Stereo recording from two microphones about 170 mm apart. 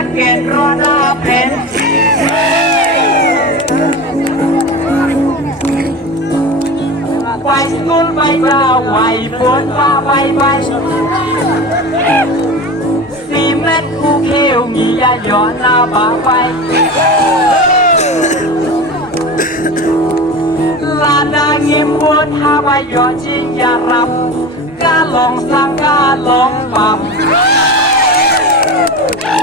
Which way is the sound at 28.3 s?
60° left (ahead or behind).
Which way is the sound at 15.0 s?
25° left (ahead or behind).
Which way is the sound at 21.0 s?
20° left (ahead or behind).